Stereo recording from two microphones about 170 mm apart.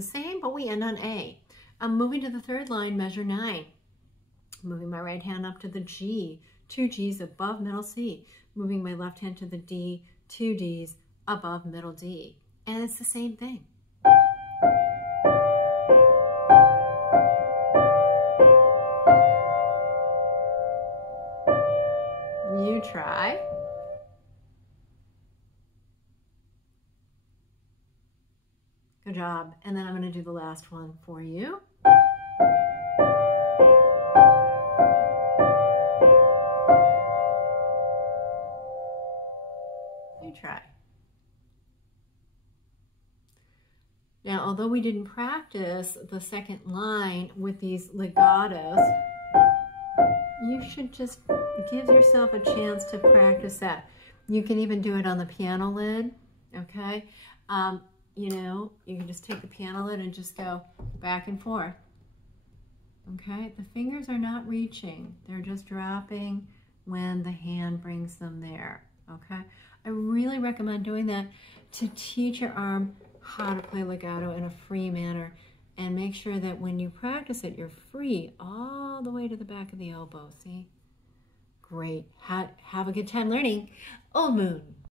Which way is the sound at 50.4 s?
20° left (ahead or behind).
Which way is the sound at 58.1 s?
10° left (ahead or behind).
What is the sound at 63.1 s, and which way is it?
Speech, 30° left (ahead or behind).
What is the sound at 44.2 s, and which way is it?
Speech, 25° left (ahead or behind).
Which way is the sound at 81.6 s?
20° left (ahead or behind).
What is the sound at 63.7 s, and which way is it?
Speech, 25° left (ahead or behind).